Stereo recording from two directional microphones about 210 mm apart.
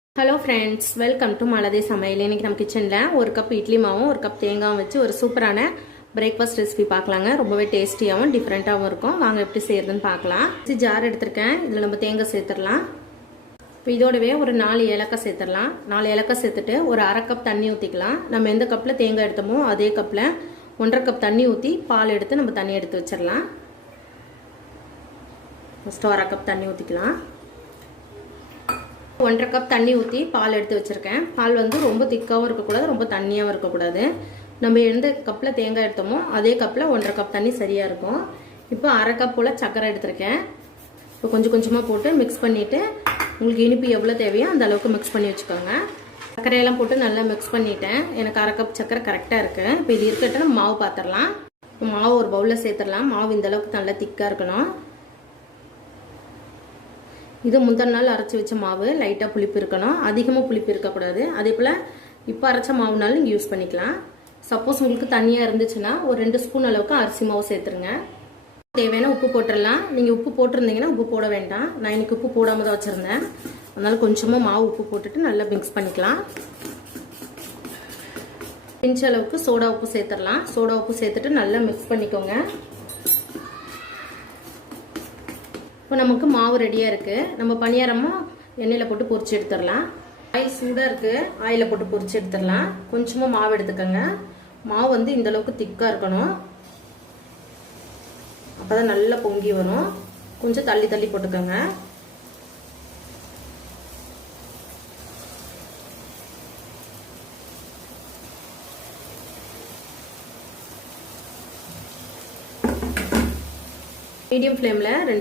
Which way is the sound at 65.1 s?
45° left (ahead or behind).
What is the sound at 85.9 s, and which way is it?
A woman's voice, 45° left (ahead or behind).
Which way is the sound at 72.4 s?
45° left (ahead or behind).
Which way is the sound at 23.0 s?
40° left (ahead or behind).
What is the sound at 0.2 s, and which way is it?
A woman's voice, 40° left (ahead or behind).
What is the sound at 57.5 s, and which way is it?
A woman's voice, 45° left (ahead or behind).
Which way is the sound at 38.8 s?
45° left (ahead or behind).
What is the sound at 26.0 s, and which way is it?
A woman's voice, 50° left (ahead or behind).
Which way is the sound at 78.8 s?
45° left (ahead or behind).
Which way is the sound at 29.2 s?
40° left (ahead or behind).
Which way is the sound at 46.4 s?
40° left (ahead or behind).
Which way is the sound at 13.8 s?
45° left (ahead or behind).